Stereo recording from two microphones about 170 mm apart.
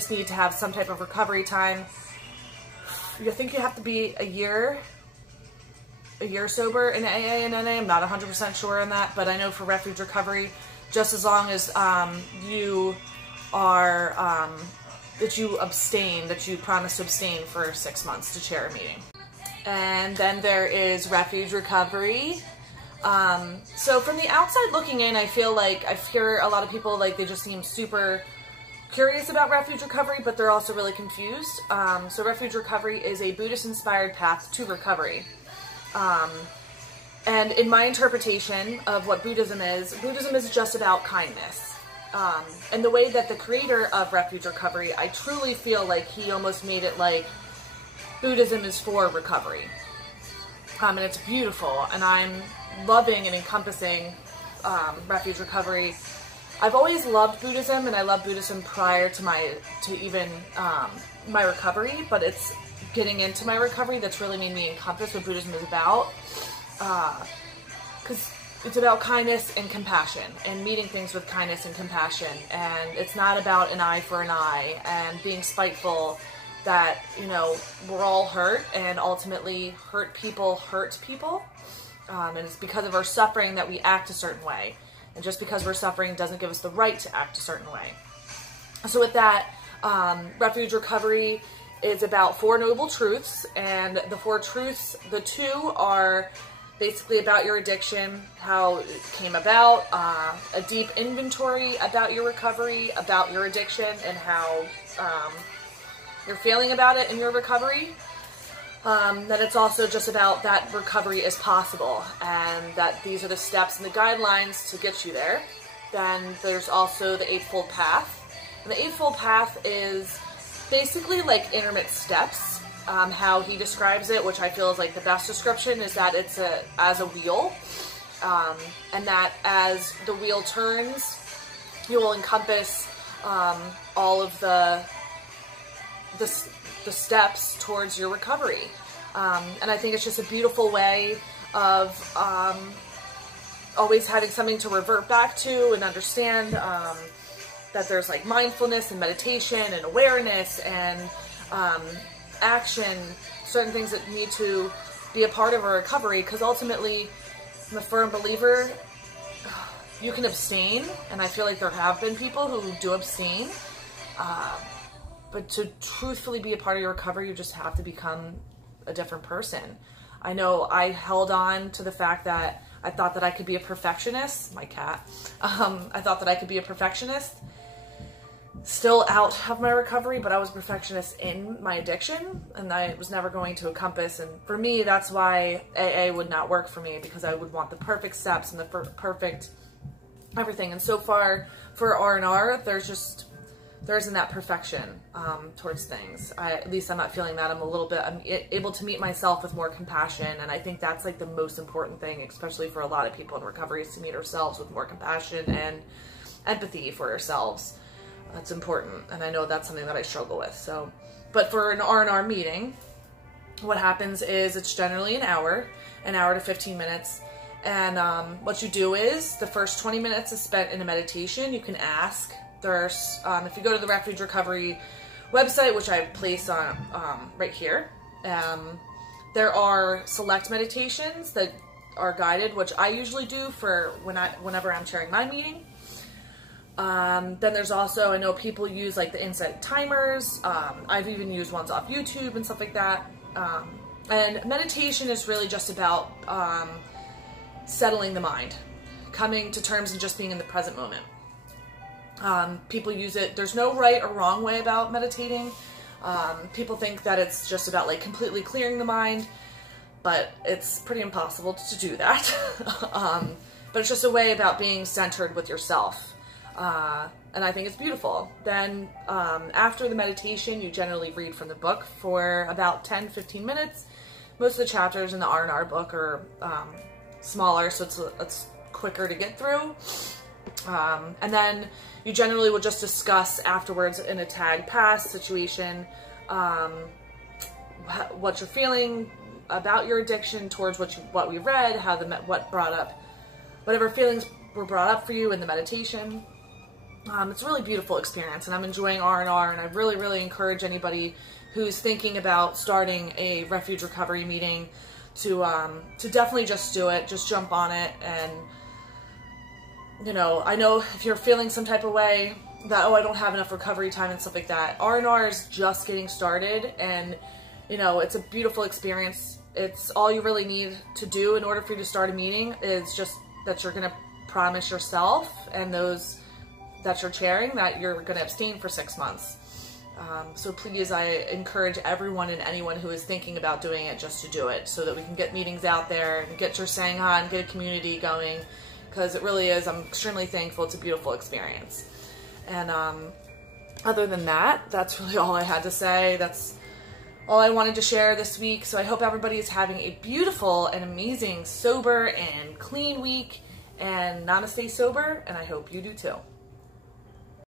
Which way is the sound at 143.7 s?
20° right (ahead or behind).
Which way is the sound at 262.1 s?
25° right (ahead or behind).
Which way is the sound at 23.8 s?
20° right (ahead or behind).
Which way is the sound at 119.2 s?
25° right (ahead or behind).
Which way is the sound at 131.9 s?
25° right (ahead or behind).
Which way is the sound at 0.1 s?
20° right (ahead or behind).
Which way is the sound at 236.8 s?
25° right (ahead or behind).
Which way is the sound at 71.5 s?
25° right (ahead or behind).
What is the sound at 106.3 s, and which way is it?
A woman's voice, 20° right (ahead or behind).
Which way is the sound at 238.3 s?
20° right (ahead or behind).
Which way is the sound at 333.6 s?
25° right (ahead or behind).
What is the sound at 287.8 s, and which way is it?
A woman's voice, 20° right (ahead or behind).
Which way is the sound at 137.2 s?
25° right (ahead or behind).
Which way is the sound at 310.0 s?
25° right (ahead or behind).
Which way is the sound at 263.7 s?
25° right (ahead or behind).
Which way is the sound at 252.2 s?
25° right (ahead or behind).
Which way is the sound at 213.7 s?
20° right (ahead or behind).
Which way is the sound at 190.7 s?
30° right (ahead or behind).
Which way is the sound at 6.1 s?
20° right (ahead or behind).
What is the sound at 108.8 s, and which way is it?
A woman's voice, 20° right (ahead or behind).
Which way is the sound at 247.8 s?
25° right (ahead or behind).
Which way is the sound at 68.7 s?
25° right (ahead or behind).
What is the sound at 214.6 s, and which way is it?
A woman's voice, 20° right (ahead or behind).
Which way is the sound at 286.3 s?
20° right (ahead or behind).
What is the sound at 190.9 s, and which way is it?
A woman's voice, 15° right (ahead or behind).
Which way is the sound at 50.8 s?
25° right (ahead or behind).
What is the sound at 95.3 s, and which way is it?
A woman's voice, 20° right (ahead or behind).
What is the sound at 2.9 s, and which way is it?
Speech, 15° right (ahead or behind).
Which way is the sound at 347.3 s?
25° right (ahead or behind).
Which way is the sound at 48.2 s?
25° right (ahead or behind).